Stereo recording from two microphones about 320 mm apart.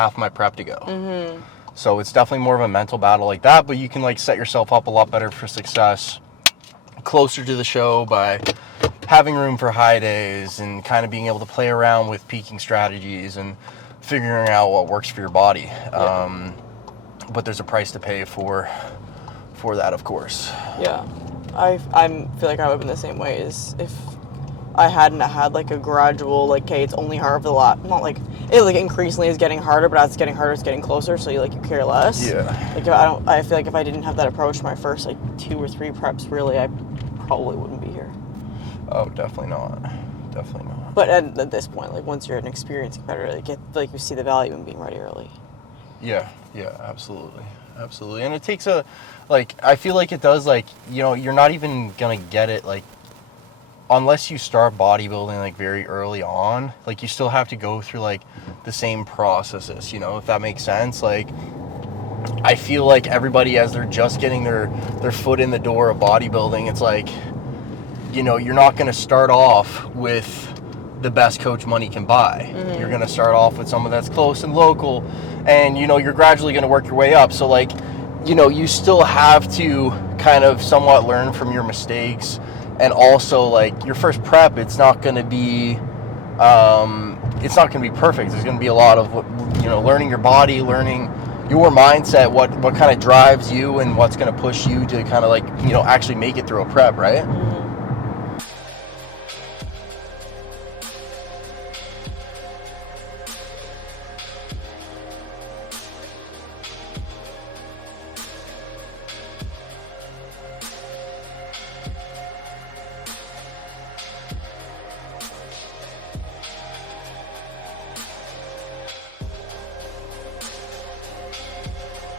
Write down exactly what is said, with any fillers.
half my prep to go. Mm-hmm. So it's definitely more of a mental battle like that, but you can like set yourself up a lot better for success closer to the show by having room for high days and kind of being able to play around with peaking strategies and figuring out what works for your body. Yeah. Um, but there's a price to pay for for that, of course. Yeah. I I feel like I would have been the same way as if I hadn't had like a gradual, like, okay, it's only hard for the lot. Not like it like increasingly is getting harder, but as it's getting harder, it's getting closer. So you like you care less. Yeah. Like I don't. I feel like if I didn't have that approach, my first like two or three preps, really, I probably wouldn't be here. Oh, definitely not. Definitely not. But at, at this point, like once you're an experienced competitor, like, get, like you see the value in being ready early. Yeah. Yeah. Absolutely. Absolutely. And it takes a, like, I feel like it does, like, you know, you're not even gonna get it like. Unless you start bodybuilding like very early on, like you still have to go through like the same processes, you know, if that makes sense. Like I feel like everybody, as they're just getting their their foot in the door of bodybuilding, it's like, you know, you're not going to start off with the best coach money can buy. Mm-hmm. You're going to start off with someone that's close and local, and you know, you're gradually going to work your way up. So like, you know, you still have to kind of somewhat learn from your mistakes. And also, like, your first prep, it's not going to be, um, it's not going to be perfect. There's going to be a lot of, you know, learning your body, learning your mindset, what, what kind of drives you and what's going to push you to kind of, like, you know, actually make it through a prep, right?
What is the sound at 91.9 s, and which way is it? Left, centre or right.
Speech, centre.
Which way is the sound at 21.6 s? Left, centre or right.
Centre.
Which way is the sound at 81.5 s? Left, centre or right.
Centre.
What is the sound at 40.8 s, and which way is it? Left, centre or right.
Speech, centre.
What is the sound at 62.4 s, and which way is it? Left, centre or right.
Speech, centre.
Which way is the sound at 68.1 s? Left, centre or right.
Centre.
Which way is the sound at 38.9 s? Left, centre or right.
Centre.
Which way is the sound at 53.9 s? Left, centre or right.
Centre.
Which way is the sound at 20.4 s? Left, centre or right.
Centre.